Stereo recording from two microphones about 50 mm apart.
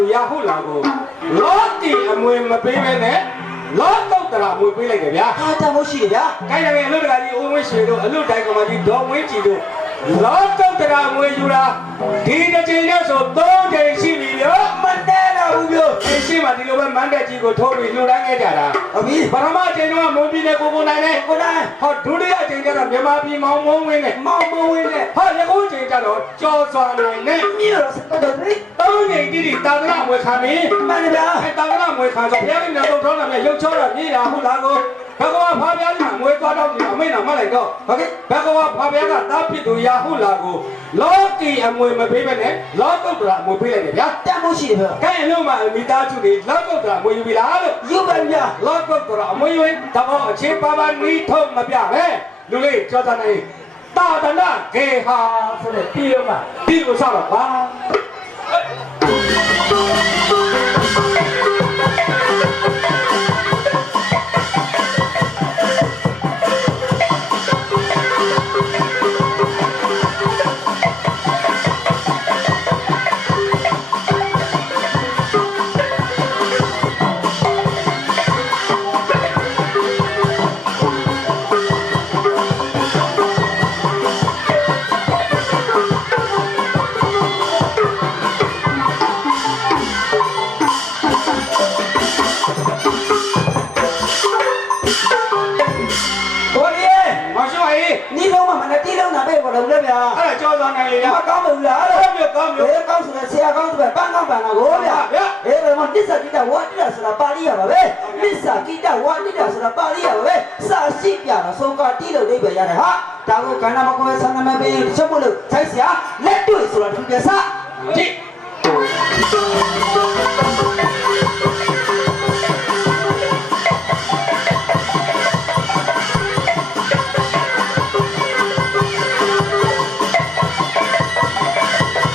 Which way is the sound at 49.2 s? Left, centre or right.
Centre.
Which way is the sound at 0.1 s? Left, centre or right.
Centre.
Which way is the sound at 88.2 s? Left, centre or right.
Centre.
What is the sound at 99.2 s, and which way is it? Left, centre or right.
Speech, centre.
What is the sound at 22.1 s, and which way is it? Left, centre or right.
A man's voice, centre.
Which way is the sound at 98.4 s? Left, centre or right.
Left.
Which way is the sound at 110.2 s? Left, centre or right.
Centre.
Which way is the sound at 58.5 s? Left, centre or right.
Centre.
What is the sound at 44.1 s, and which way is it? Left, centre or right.
Speech, centre.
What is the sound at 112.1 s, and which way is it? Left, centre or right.
Speech, centre.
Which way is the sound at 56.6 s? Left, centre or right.
Centre.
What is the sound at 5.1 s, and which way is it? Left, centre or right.
Music, centre.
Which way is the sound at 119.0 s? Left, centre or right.
Centre.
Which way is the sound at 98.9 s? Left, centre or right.
Centre.